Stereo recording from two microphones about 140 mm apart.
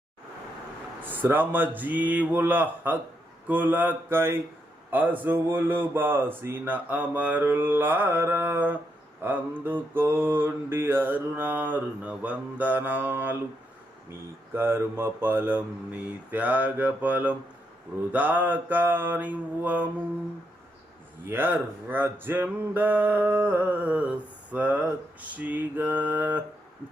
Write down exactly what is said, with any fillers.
శ్రమజీవుల హక్కులకై అసువులు బాసిన అమరులారా, అందుకోండి అరుణారుణ వందనాలు. మీ కర్మ ఫలం, మీ త్యాగ ఫలం వృధా కానివ్వము. ఎర్ర జెండా సాక్షిగా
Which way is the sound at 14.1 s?
15° right (ahead or behind).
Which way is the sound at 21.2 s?
15° right (ahead or behind).